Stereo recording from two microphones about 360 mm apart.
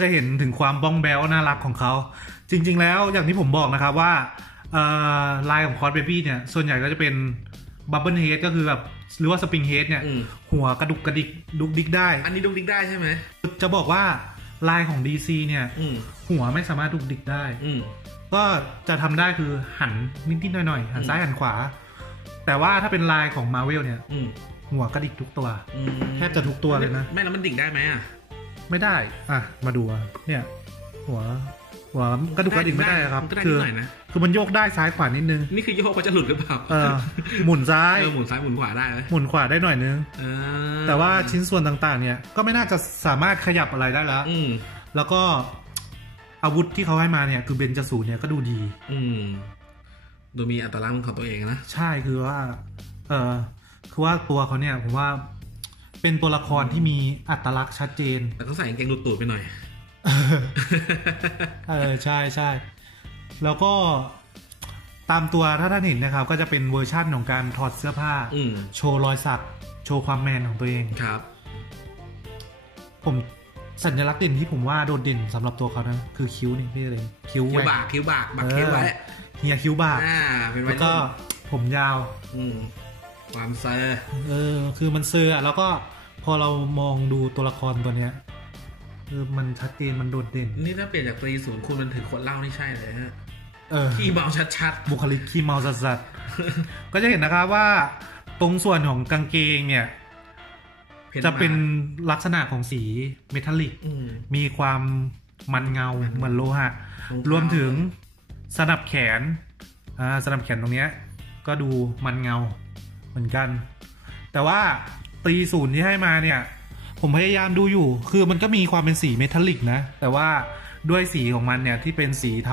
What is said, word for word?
จะเห็นถึงความบ้องแบลน่ารักของเขาจริงๆแล้วอย่างที่ผมบอกนะครับว่าลายของคอสเบบี้เนี่ยส่วนใหญ่ก็จะเป็นบับเบิ้ลเฮดก็คือแบบหรือว่าสปริงเฮดเนี่ยหัวกระดุกกระดิกดุกดิกได้อันนี้ดุกดิกได้ใช่ไหมจะบอกว่าลายของ ดี ซี เนี่ยหัวไม่สามารถดุกดิกได้ก็จะทำได้คือหันนิดๆหน่อยๆหันซ้ายหันขวาแต่ว่าถ้าเป็นลายของ Marvel เนี่ยหัวกระดิกทุกตัวแทบจะทุกตัวเลยนะไม่แล้วมันดิกได้ไหมอ่ะไม่ได้อ่ะมาดูเนี่ยหัวหัวกระดุกกระดิกไม่ได้ครับคือคือมันโยกได้ซ้ายขวานิดนึงนี่คือโยกก็จะหลุดหรือเปล่าเออหมุนซ้ายหมุนซ้ายหมุนขวาได้ไหมหมุนขวาได้หน่อยนึงแต่ว่าชิ้นส่วนต่างๆเนี่ยก็ไม่น่าจะสามารถขยับอะไรได้แล้วแล้วก็อาวุธที่เขาให้มาเนี่ยคือเบนจาสูเนี่ยก็ดูดีดูมีอัตลักษณ์ของตัวเองนะใช่คือว่าเออคือว่าตัวเขาเนี่ยผมว่าเป็นตัวละครที่มีอัตลักษณ์ชัดเจนแต่เขาใส่กางเกงดูดตูดไปหน่อยเออใช่ใช่แล้วก็ตามตัวถ้าท่านเห็นนะครับก็จะเป็นเวอร์ชั่นของการถอดเสื้อผ้าโชว์รอยสักโชว์ความแมนของตัวเองครับผมสัญลักษณ์เด่นที่ผมว่าโดดเด่นสำหรับตัวเขานะคือคิ้วนี่พี่เลยคิ้วบากคิ้วบากบากคิ้วไว้เฮียคิ้วบากแล้วก็ผมยาวความเซอร์เออคือมันเซอร์แล้วก็พอเรามองดูตัวละครตัวเนี้ยคือมันชัดเจนมันโดดเด่นนี่ถ้าเปลี่ยนจากตรีศูนย์คุณมันถือขวดเหล้านี่ใช่เลยฮะเออขี้เมาชัดๆบุคลิกขี้เมาสัสๆก็จะเห็นนะครับว่าตรงส่วนของกางเกงเนี่ยจะเป็นลักษณะของสีเมทัลลิกมีความมันเงาเหมือนโลหะรวมถึงสนับแขนอ่าสนับแขนตรงเนี้ยก็ดูมันเงาเหมือนกันแต่ว่าตีศูนย์ที่ให้มาเนี่ยผมพยายามดูอยู่คือมันก็มีความเป็นสีเมทัลลิกนะแต่ว่าด้วยสีของมันเนี่ยที่เป็นสี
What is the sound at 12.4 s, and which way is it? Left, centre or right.
A man's voice, left.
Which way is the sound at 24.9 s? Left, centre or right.
Centre.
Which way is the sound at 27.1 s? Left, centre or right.
Left.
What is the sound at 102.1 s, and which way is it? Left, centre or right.
Speech, centre.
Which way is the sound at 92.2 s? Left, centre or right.
Left.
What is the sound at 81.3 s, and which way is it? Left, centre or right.
Music, centre.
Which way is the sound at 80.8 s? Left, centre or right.
Centre.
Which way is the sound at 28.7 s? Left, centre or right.
Centre.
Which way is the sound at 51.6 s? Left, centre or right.
Centre.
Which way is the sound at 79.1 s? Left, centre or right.
Centre.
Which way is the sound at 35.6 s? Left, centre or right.
Left.